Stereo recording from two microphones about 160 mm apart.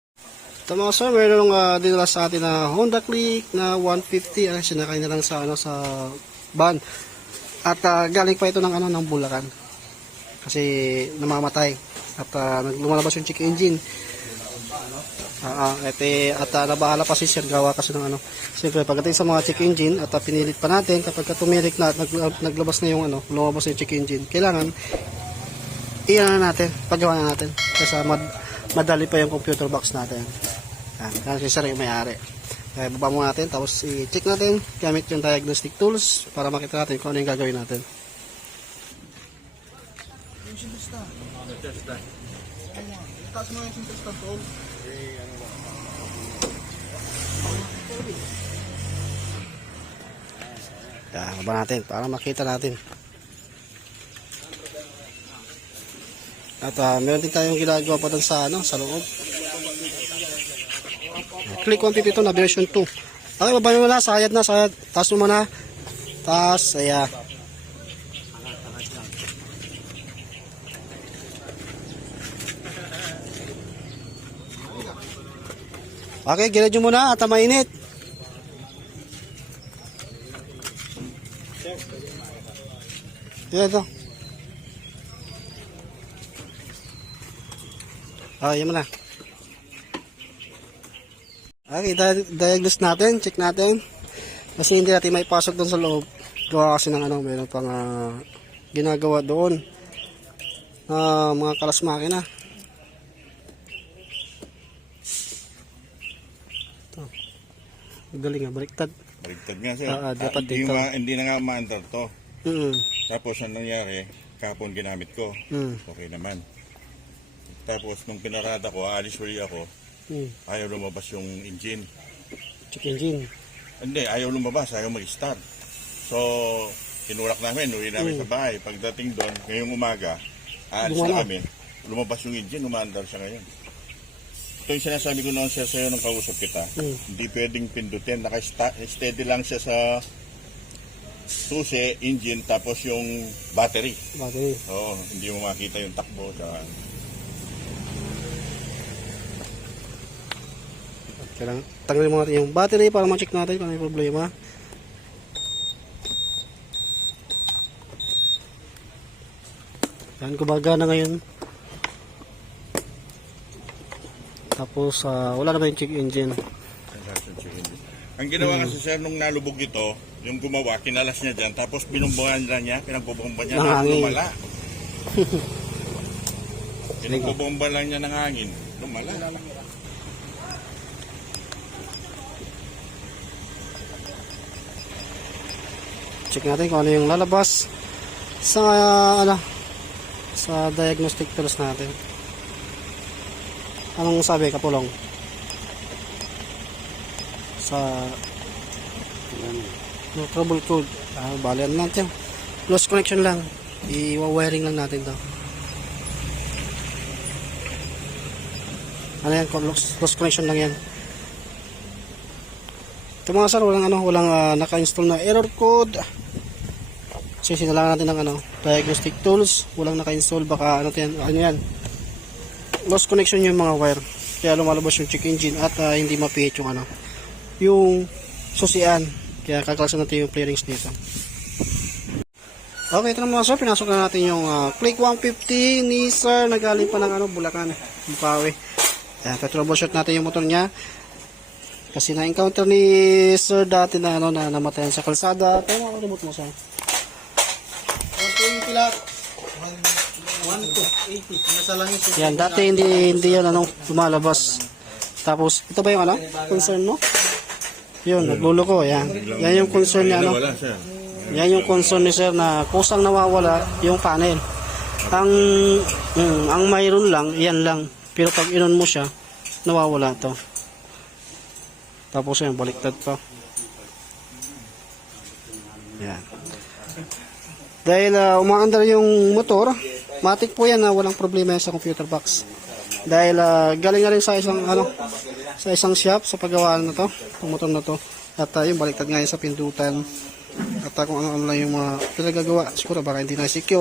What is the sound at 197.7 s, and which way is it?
Speech, 5° left (ahead or behind).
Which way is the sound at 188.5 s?
25° left (ahead or behind).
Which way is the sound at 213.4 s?
5° left (ahead or behind).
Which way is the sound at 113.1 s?
60° left (ahead or behind).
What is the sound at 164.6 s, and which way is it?
Speech, 25° left (ahead or behind).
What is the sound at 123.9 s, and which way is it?
Speech, 75° left (ahead or behind).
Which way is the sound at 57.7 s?
20° right (ahead or behind).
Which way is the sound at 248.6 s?
Centre (ahead or behind).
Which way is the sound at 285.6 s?
25° left (ahead or behind).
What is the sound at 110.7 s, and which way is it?
Speech, 65° left (ahead or behind).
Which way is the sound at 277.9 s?
5° left (ahead or behind).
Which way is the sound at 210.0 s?
5° left (ahead or behind).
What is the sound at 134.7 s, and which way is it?
Speech, 55° left (ahead or behind).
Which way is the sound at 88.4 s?
10° left (ahead or behind).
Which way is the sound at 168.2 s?
90° left.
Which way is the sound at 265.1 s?
5° left (ahead or behind).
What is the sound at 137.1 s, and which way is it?
Speech, 50° left (ahead or behind).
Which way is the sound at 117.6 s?
60° left (ahead or behind).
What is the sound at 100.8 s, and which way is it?
Speech, 15° left (ahead or behind).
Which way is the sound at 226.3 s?
5° left (ahead or behind).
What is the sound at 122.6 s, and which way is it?
Speech, 55° left (ahead or behind).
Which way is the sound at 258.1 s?
10° left (ahead or behind).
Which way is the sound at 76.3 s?
5° left (ahead or behind).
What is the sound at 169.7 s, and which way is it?
A man's voice, 70° left (ahead or behind).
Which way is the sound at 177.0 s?
70° left (ahead or behind).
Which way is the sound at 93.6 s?
45° left (ahead or behind).